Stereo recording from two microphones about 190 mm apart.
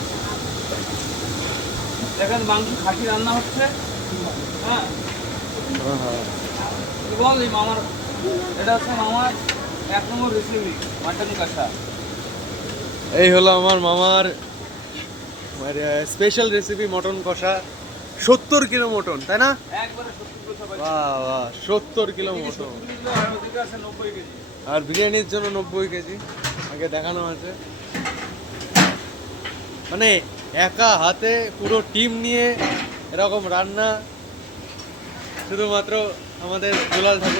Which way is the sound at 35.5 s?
25° right (ahead or behind).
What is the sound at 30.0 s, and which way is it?
Speech, 20° right (ahead or behind).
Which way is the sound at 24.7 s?
25° right (ahead or behind).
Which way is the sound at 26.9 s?
30° right (ahead or behind).